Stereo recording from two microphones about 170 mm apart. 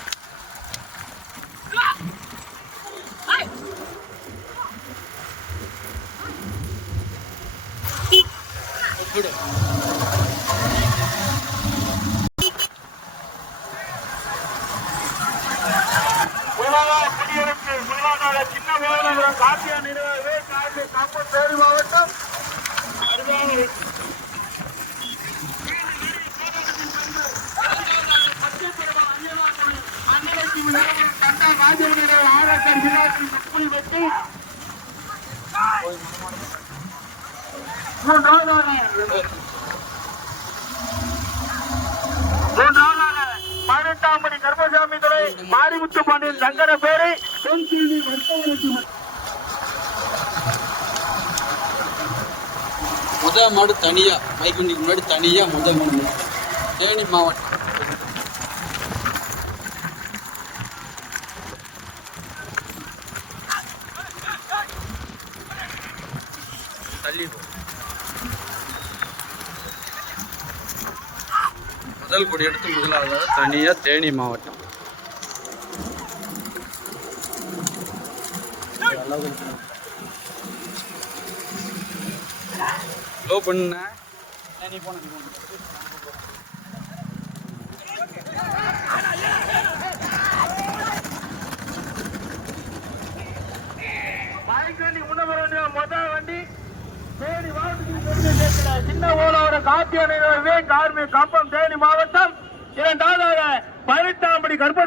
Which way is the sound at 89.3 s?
35° left (ahead or behind).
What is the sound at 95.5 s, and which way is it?
A man's voice, 5° right (ahead or behind).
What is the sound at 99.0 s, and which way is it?
A man's voice, 5° left (ahead or behind).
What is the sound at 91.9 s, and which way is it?
Vehicle, centre (ahead or behind).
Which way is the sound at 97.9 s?
15° left (ahead or behind).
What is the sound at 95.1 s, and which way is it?
A man's voice, 20° right (ahead or behind).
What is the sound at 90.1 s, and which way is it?
Run, 50° left (ahead or behind).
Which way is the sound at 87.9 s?
65° left (ahead or behind).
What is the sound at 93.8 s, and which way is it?
Sheep, centre (ahead or behind).